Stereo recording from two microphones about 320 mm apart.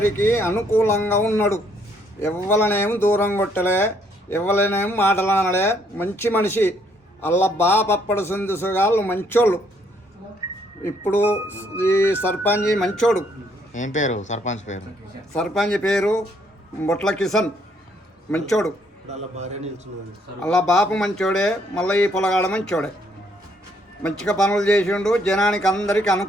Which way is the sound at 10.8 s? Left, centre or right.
Centre.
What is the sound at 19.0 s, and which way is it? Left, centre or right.
A man's voice, right.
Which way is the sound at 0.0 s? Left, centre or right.
Centre.